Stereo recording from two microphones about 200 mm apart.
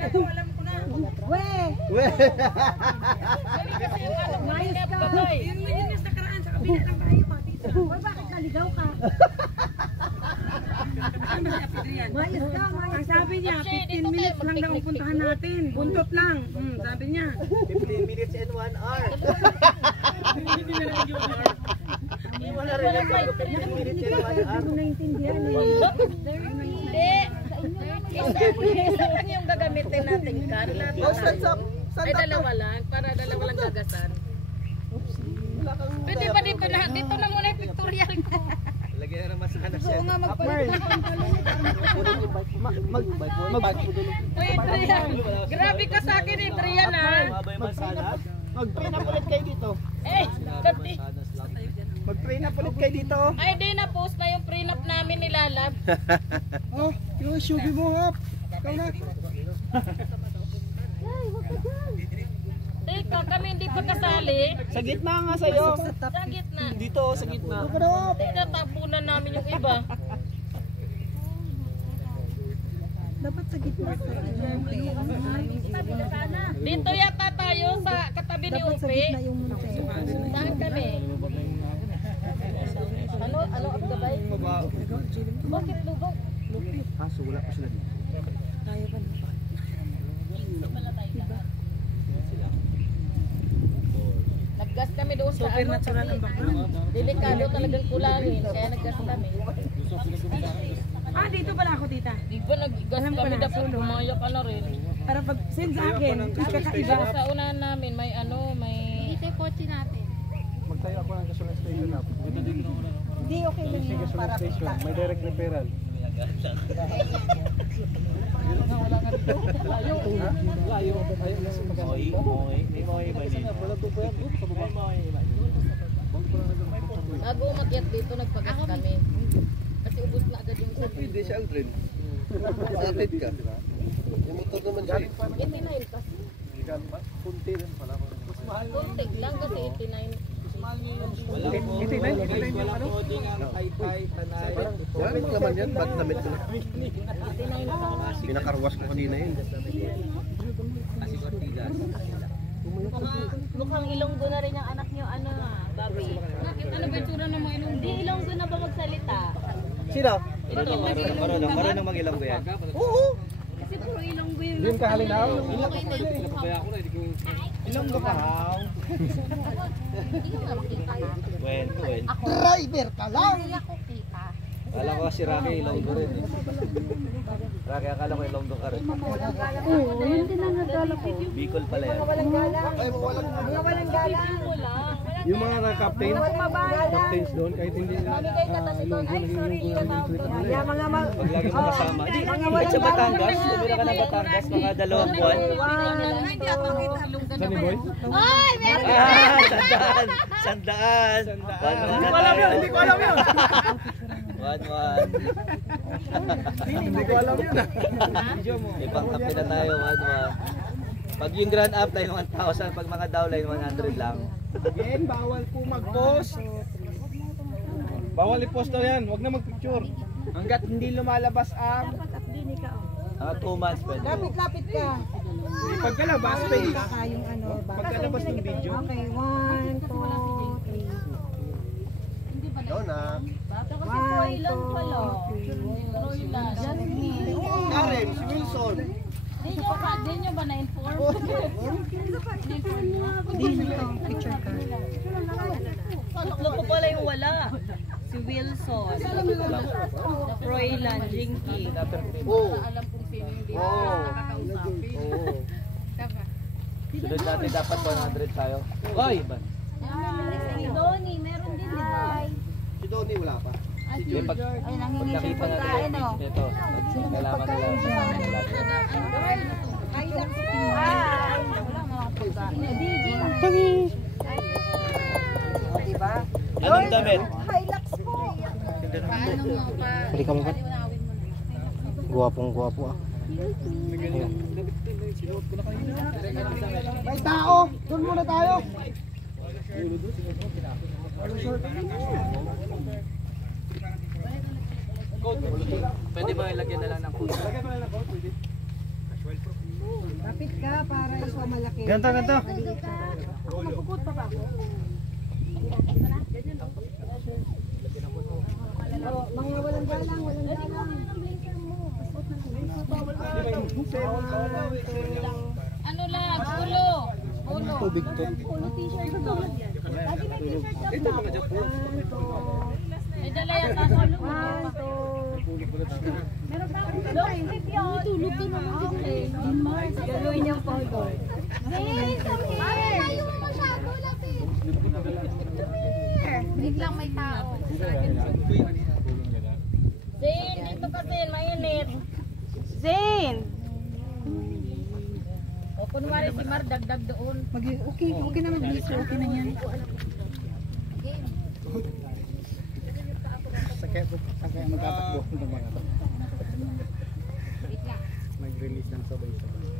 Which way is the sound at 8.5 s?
55° right (ahead or behind).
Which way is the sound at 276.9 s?
40° left (ahead or behind).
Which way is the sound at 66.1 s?
30° left (ahead or behind).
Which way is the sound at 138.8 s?
25° left (ahead or behind).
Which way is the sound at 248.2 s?
50° left (ahead or behind).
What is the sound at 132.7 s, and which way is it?
Speech, 50° right (ahead or behind).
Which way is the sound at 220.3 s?
55° left (ahead or behind).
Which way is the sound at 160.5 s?
40° left (ahead or behind).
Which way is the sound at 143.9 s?
20° right (ahead or behind).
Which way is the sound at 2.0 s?
50° right (ahead or behind).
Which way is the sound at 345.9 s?
45° left (ahead or behind).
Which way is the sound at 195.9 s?
20° left (ahead or behind).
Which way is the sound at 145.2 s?
50° right (ahead or behind).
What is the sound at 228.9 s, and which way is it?
Speech, 30° left (ahead or behind).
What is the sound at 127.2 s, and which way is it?
Speech, 20° left (ahead or behind).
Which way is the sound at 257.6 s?
20° right (ahead or behind).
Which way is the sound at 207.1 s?
50° right (ahead or behind).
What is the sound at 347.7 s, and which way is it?
Speech, 50° right (ahead or behind).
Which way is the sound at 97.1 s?
25° left (ahead or behind).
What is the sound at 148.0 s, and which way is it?
Speech, 65° right (ahead or behind).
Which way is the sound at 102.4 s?
25° left (ahead or behind).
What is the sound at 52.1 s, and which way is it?
Speech, 50° right (ahead or behind).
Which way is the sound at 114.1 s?
20° right (ahead or behind).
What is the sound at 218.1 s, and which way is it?
Speech, 40° right (ahead or behind).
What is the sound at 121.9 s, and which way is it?
Speech, 30° right (ahead or behind).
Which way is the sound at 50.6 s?
35° left (ahead or behind).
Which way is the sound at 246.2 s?
30° left (ahead or behind).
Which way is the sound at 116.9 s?
35° right (ahead or behind).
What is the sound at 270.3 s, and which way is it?
Speech, 50° left (ahead or behind).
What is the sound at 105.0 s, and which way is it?
Speech, 65° right (ahead or behind).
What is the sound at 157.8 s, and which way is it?
Speech, 30° left (ahead or behind).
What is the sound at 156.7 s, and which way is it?
Speech, 50° left (ahead or behind).